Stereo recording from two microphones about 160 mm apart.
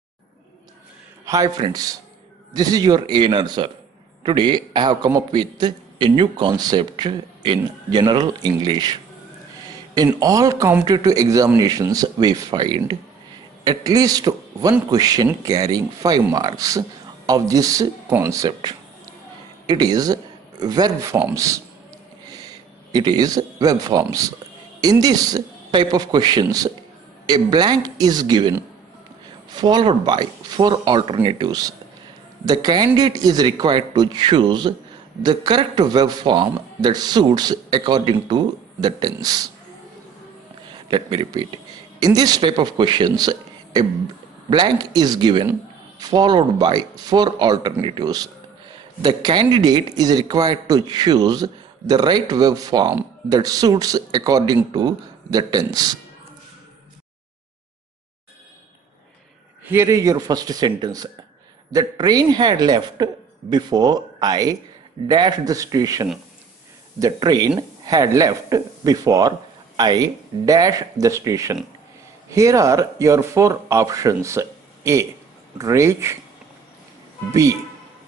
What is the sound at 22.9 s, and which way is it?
A man's voice, 25° right (ahead or behind).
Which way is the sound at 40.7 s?
30° right (ahead or behind).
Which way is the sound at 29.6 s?
25° right (ahead or behind).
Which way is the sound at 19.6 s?
25° right (ahead or behind).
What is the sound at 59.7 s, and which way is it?
Speech, 20° right (ahead or behind).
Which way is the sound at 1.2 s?
20° right (ahead or behind).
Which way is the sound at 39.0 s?
25° right (ahead or behind).